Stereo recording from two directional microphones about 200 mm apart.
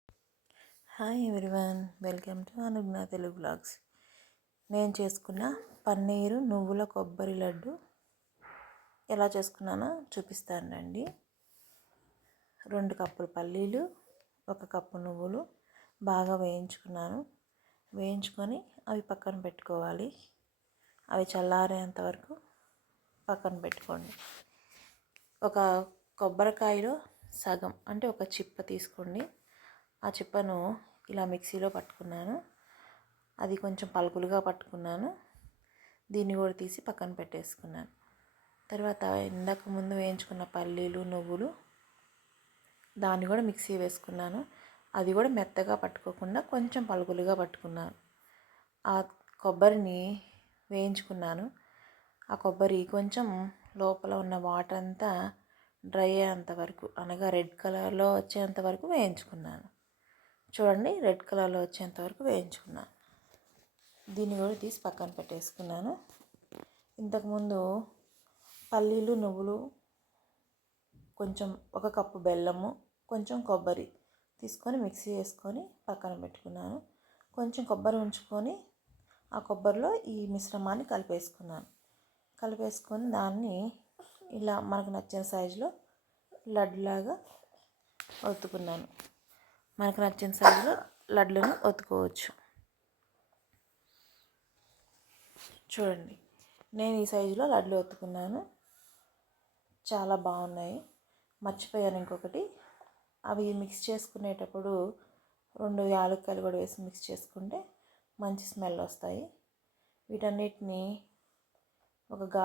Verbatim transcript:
Hi everyone, welcome to Anujna Telugu blogs. నేను చేసుకున్న పన్నీరు నువ్వుల కొబ్బరి లడ్డు ఎలా చేసుకున్నానో చూపిస్తానండి. రెండు కప్పులు పల్లీలు, ఒక కప్పు నువ్వులు బాగా వేయించుకున్నాను. వేయించుకొని అవి పక్కన పెట్టుకోవాలి. అవి చల్లారేంత వరకు పక్కన పెట్టుకోండి. ఒక కొబ్బరికాయలో సగం అంటే ఒక చిప్ప తీసుకోండి. ఆ చిప్పను ఇలా మిక్సీలో పట్టుకున్నాను. అది కొంచెం పలుకులుగా పట్టుకున్నాను. దీన్ని కూడా తీసి పక్కన పెట్టేసుకున్నాను. తర్వాత ఇందాక ముందు వేయించుకున్న పల్లీలు నువ్వులు దాన్ని కూడా మిక్సీ వేసుకున్నాను. అది కూడా మెత్తగా పట్టుకోకుండా కొంచెం పలుకులుగా పట్టుకున్నాను. ఆ కొబ్బరిని వేయించుకున్నాను. ఆ కొబ్బరి కొంచెం లోపల ఉన్న వాటర్ అంతా డ్రై అయ్యేంత వరకు, అనగా రెడ్ కలర్లో వచ్చేంత వరకు వేయించుకున్నాను. చూడండి, రెడ్ కలర్లో వచ్చేంత వరకు వేయించుకున్నాను. దీన్ని కూడా తీసి పక్కన పెట్టేసుకున్నాను. ఇంతకుముందు పల్లీలు నువ్వులు, కొంచెం ఒక కప్పు బెల్లము, కొంచెం కొబ్బరి తీసుకొని మిక్సీ వేసుకొని పక్కన పెట్టుకున్నాను. కొంచెం కొబ్బరి ఉంచుకొని ఆ కొబ్బరిలో ఈ మిశ్రమాన్ని కలిపేసుకున్నాను. కలిపేసుకొని దాన్ని ఇలా మనకు నచ్చిన సైజులో లడ్డులాగా ఒత్తుకున్నాను. మనకు నచ్చిన సైజులో లడ్డులను ఒత్తుకోవచ్చు. చూడండి, నేను ఈ సైజులో లడ్లు ఒత్తుకున్నాను. చాలా బాగున్నాయి. మర్చిపోయాను ఇంకొకటి, అవి మిక్స్ చేసుకునేటప్పుడు రెండు యాలక్కాయలు కూడా వేసి మిక్స్ చేసుకుంటే మంచి స్మెల్ వస్తాయి. వీటన్నిటిని ఒక గా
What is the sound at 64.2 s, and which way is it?
A woman's voice, 25° right (ahead or behind).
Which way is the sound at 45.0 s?
20° right (ahead or behind).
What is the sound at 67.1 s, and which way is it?
A woman's voice, 20° right (ahead or behind).